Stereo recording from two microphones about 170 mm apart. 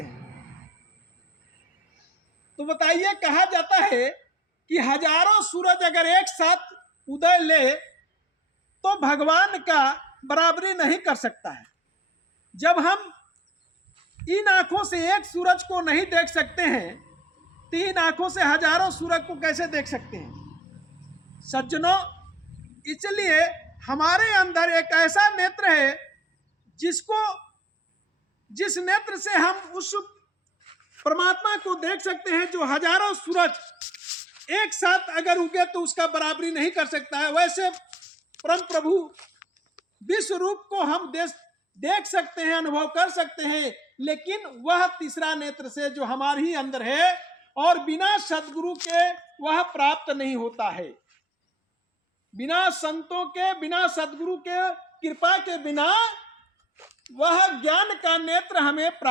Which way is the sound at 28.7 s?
5° left (ahead or behind).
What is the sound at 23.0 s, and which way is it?
A man's voice, 5° left (ahead or behind).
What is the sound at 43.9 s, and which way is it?
A woman's voice, 10° right (ahead or behind).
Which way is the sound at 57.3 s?
30° left (ahead or behind).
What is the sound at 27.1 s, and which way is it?
A man's voice, 10° left (ahead or behind).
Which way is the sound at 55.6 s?
35° left (ahead or behind).